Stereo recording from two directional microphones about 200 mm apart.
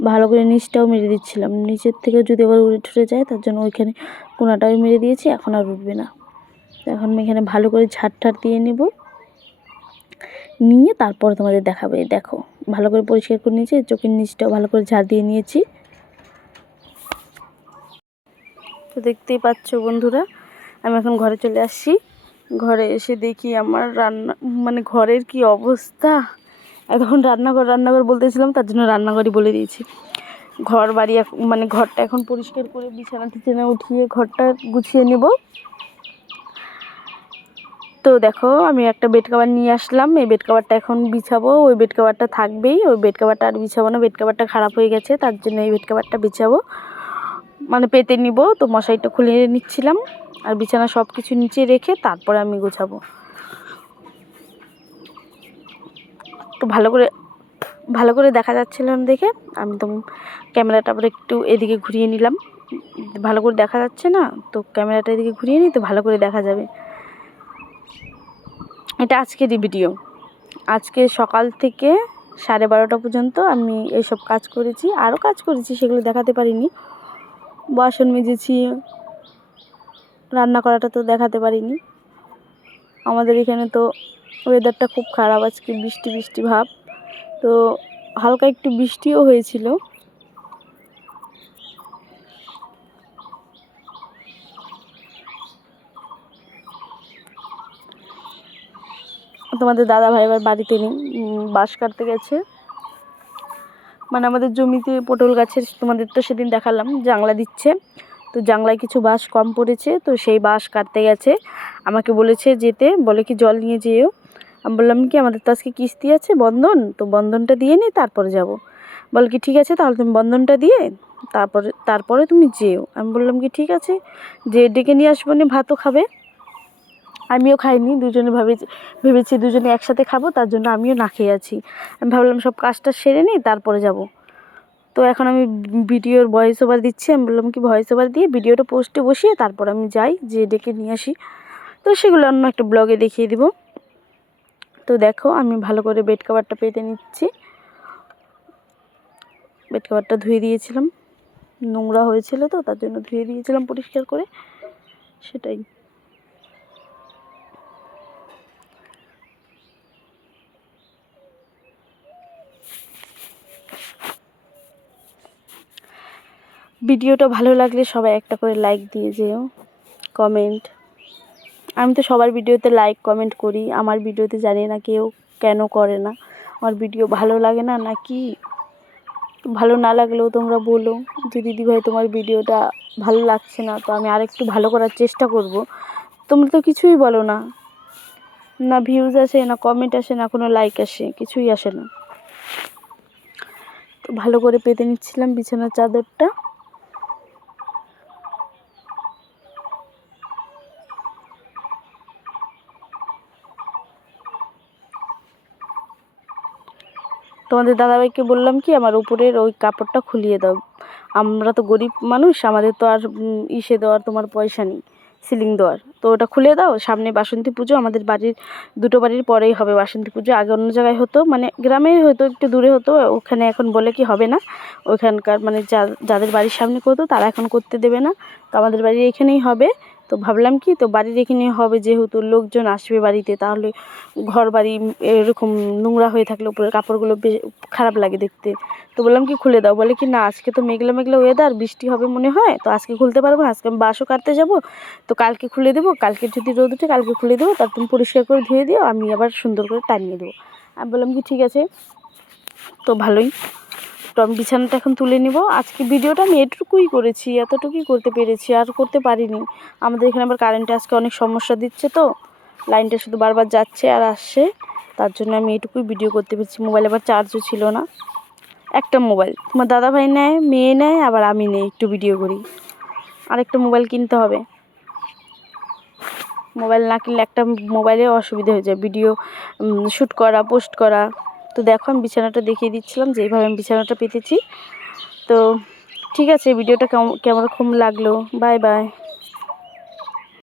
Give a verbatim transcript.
ভালো করে নিচটাও মেরে দিচ্ছিলাম, নিচের থেকে যদি আবার উড়ে ঠুটে যায় তার জন্য ওইখানে কোনাটাও মেরে দিয়েছি, এখন আর উঠবে না। এখন আমি এখানে ভালো করে ঝাড় ঠাড় দিয়ে নেব, নিয়ে তারপরে তোমাদের দেখাবে। দেখো ভালো করে পরিষ্কার করে নিয়েছি, চোখের নিচটাও ভালো করে ঝাড় দিয়ে নিয়েছি। তো দেখতেই পাচ্ছ বন্ধুরা, আমি এখন ঘরে চলে আসছি। ঘরে এসে দেখি আমার রান্না মানে ঘরের কি অবস্থা। এখন রান্নাঘর রান্নাঘর বলতেছিলাম, তার জন্য রান্নাঘরই বলে দিয়েছি। ঘর বাড়ি মানে ঘরটা এখন পরিষ্কার করে বিছানা টিছানা উঠিয়ে ঘরটা গুছিয়ে নেব। তো দেখো আমি একটা বেড কভার নিয়ে আসলাম, এই বেড কভারটা এখন বিছাবো। ওই বেড কভারটা থাকবেই, ওই বেড কভারটা আর বিছাবো না, বেড কভারটা খারাপ হয়ে গেছে, তার জন্য এই বেড কভারটা বিছাবো, মানে পেতে নিব। তো মশারিটা খুলে নিচ্ছিলাম, আর বিছানা সব কিছু নিচে রেখে তারপরে আমি গোছাবো। তো ভালো করে ভালো করে দেখা যাচ্ছিল না দেখে আমি তো ক্যামেরাটা আবার একটু এদিকে ঘুরিয়ে নিলাম। ভালো করে দেখা যাচ্ছে না, তো ক্যামেরাটা এদিকে ঘুরিয়ে নিই, তো ভালো করে দেখা যাবে। এটা আজকেরই ভিডিও, আজকে সকাল থেকে সাড়ে বারোটা পর্যন্ত আমি এইসব কাজ করেছি, আরও কাজ করেছি সেগুলো দেখাতে পারিনি। বাসন মেজেছি, রান্না করাটা তো দেখাতে পারিনি। আমাদের এখানে তো ওয়েদারটা খুব খারাপ, আজকে বৃষ্টি বৃষ্টি ভাব, তো হালকা একটু বৃষ্টিও হয়েছিল। তোমাদের দাদা ভাই এবার বাড়িতে নেই, বাঁশ কাটতে গেছে, মানে আমাদের জমিতে পটল গাছের তোমাদের তো সেদিন দেখালাম জাংলা দিচ্ছে, তো জাংলায় কিছু বাঁশ কম পড়েছে, তো সেই বাঁশ কাটতে গেছে। আমাকে বলেছে যেতে, বলে কি জল নিয়ে যেও। আমি বললাম কি আমাদের তো আজকে কিস্তি আছে বন্ধন, তো বন্ধনটা দিয়ে নিই তারপরে যাব। বলে কি ঠিক আছে তাহলে তুমি বন্ধনটা দিয়ে তারপরে তারপরে তুমি যেও। আমি বললাম কি ঠিক আছে, যে ডেকে নিয়ে আসবো নি, ভাতও খাবে, আমিও খাইনি, দুজনে ভেবেছি ভেবেছি দুজনে একসাথে খাবো, তার জন্য আমিও না খেয়ে আছি। আমি ভাবলাম সব কাজটা সেরে নিই তারপরে যাব। তো এখন আমি ভিডিওর ভয়েস ওভার দিচ্ছি, আমি বললাম কি ভয়েস ওভার দিয়ে ভিডিওটা পোস্টে বসিয়ে তারপর আমি যাই, যে ডেকে নিয়ে আসি, তো সেগুলো অন্য একটা ব্লগে দেখিয়ে দিব। তো দেখো আমি ভালো করে বেড কভারটা পেতে নিচ্ছি, বেড কভারটা ধুয়ে দিয়েছিলাম, নোংরা হয়েছিল তো তার জন্য ধুয়ে দিয়েছিলাম পরিষ্কার করে, সেটাই। ভিডিওটা ভালো লাগলে সবাই একটা করে লাইক দিয়ে যেও, কমেন্ট। আমি তো সবার ভিডিওতে লাইক কমেন্ট করি, আমার ভিডিওতে জানি না কেউ কেন করে না। আমার ভিডিও ভালো লাগে না নাকি? ভালো না লাগলেও তোমরা বলো যে দিদিভাই তোমার ভিডিওটা ভালো লাগছে না, তো আমি আরেকটু ভালো করার চেষ্টা করব। তোমরা তো কিছুই বলো না, না ভিউজ আসে, না কমেন্ট আসে, না কোনো লাইক আসে, কিছুই আসে না। তো ভালো করে পেতে নিচ্ছিলাম বিছানার চাদরটা। তোমাদের দাদাভাইকে বললাম কি আমার উপরের ওই কাপড়টা খুলিয়ে দাও, আমরা তো গরিব মানুষ, আমাদের তো আর ইসে দেওয়ার তোমার পয়সা নেই, সিলিং দেওয়ার, তো ওটা খুলে দাও। সামনে বাসন্তী পুজো, আমাদের বাড়ির দুটো বাড়ির পরেই হবে বাসন্তী পুজো, আগে অন্য জায়গায় হতো, মানে গ্রামে হতো, একটু দূরে হতো, ওখানে এখন বলে কি হবে না, ওইখানকার মানে যা যাদের বাড়ির সামনে করতো তারা এখন করতে দেবে না, তো আমাদের বাড়ির এখানেই হবে। তো ভাবলাম কি তো বাড়ির এখানেই হবে, যেহেতু লোকজন আসবে বাড়িতে, তাহলে ঘর বাড়ি এরকম নোংরা হয়ে থাকলে উপরের কাপড়গুলো বেশ খারাপ লাগে দেখতে। তো বললাম কি খুলে দাও, বলে কি না আজকে তো মেঘলা মেঘলা ওয়েদার, বৃষ্টি হবে মনে হয়, তো আজকে খুলতে পারবো না, আজকে আমি বাঁশও কাটতে যাবো, তো কালকে খুলে দেবো, কালকে যদি রোদ উঠে কালকে খুলে দেবো, তার তুমি পরিষ্কার করে ধুয়ে দিও, আমি আবার সুন্দর করে টানিয়ে দেবো। আমি বললাম কি ঠিক আছে, তো ভালোই। তো আমি বিছানাটা এখন তুলে নিব। আজকে ভিডিওটা আমি এটুকুই করেছি, এতটুকুই করতে পেরেছি, আর করতে পারিনি। আমাদের এখানে আবার কারেন্টে আজকে অনেক সমস্যা দিচ্ছে, তো লাইনটা শুধু বারবার যাচ্ছে আর আসছে, তার জন্য আমি এটুকুই ভিডিও করতে পেরেছি। মোবাইল আবার চার্জও ছিল না, একটা মোবাইল তোমার দাদাভাই নেয়, মেয়ে নেয়, আবার আমি নেই, একটু ভিডিও করি, আরেকটা মোবাইল কিনতে হবে। মোবাইল না কিনলে একটা মোবাইলে অসুবিধা হয়ে যায় ভিডিও শ্যুট করা, পোস্ট করা। তো দেখো আমি বিছানাটা দেখিয়ে দিচ্ছিলাম যে এইভাবে আমি বিছানাটা পেতেছি। তো ঠিক আছে, ভিডিওটা কেমন কেমন লাগলো, বাই বাই।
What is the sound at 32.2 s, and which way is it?
Speech, 30° left (ahead or behind).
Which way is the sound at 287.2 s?
10° left (ahead or behind).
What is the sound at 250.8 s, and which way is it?
Speech, 15° left (ahead or behind).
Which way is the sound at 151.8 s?
20° left (ahead or behind).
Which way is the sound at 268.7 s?
5° right (ahead or behind).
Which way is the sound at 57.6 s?
10° left (ahead or behind).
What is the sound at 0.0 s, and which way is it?
Speech, centre (ahead or behind).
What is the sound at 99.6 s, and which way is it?
Speech, 15° right (ahead or behind).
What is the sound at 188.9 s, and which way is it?
Speech, 10° left (ahead or behind).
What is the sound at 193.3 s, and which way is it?
Whispering, 10° right (ahead or behind).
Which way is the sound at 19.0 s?
10° left (ahead or behind).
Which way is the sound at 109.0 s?
20° right (ahead or behind).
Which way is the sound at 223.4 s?
5° left (ahead or behind).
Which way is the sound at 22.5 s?
20° left (ahead or behind).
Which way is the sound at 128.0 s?
Centre (ahead or behind).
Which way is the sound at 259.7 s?
10° left (ahead or behind).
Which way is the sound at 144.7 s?
15° right (ahead or behind).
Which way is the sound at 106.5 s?
Centre (ahead or behind).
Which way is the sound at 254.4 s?
Centre (ahead or behind).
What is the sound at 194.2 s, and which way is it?
Speech, 10° left (ahead or behind).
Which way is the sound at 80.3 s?
20° right (ahead or behind).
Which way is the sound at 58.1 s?
5° right (ahead or behind).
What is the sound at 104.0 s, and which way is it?
Speech, centre (ahead or behind).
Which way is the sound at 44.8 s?
10° right (ahead or behind).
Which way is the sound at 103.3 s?
5° right (ahead or behind).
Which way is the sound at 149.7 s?
5° right (ahead or behind).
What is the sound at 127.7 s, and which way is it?
Speech, 20° left (ahead or behind).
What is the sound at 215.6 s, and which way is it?
Speech, centre (ahead or behind).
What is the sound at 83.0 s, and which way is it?
Speech, 15° right (ahead or behind).